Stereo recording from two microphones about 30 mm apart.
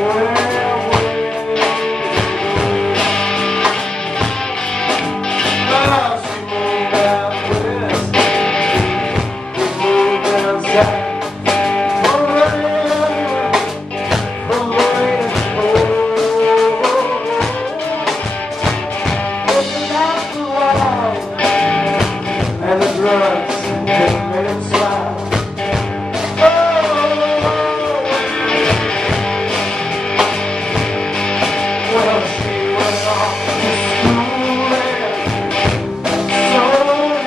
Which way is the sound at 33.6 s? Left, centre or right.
Left.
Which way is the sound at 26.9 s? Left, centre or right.
Centre.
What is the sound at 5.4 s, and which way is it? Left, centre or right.
Music, left.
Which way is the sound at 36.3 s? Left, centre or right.
Left.